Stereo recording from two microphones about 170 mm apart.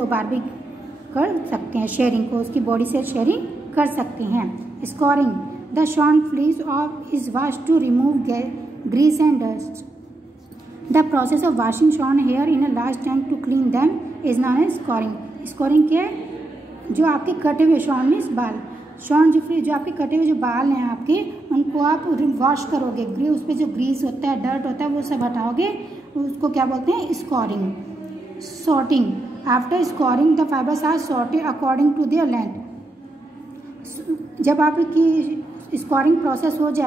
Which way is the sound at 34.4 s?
15° right (ahead or behind).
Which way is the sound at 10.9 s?
15° right (ahead or behind).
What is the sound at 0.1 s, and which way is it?
A woman's voice, 10° right (ahead or behind).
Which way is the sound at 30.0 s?
20° right (ahead or behind).